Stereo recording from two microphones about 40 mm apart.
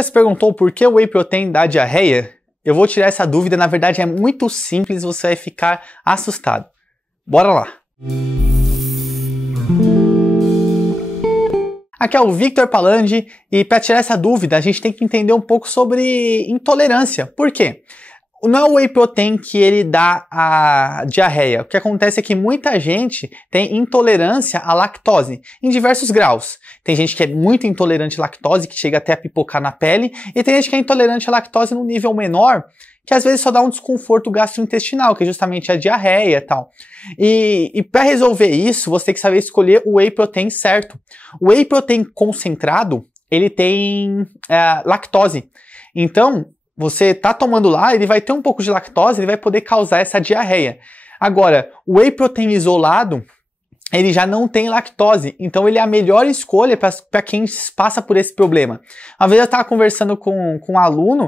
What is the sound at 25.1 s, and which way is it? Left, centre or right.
Speech, left.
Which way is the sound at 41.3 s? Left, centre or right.
Left.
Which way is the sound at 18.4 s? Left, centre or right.
Left.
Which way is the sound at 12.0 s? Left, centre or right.
Left.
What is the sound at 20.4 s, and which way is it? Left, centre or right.
Speech, left.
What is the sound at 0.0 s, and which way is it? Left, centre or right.
A woman's voice, left.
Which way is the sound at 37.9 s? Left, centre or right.
Left.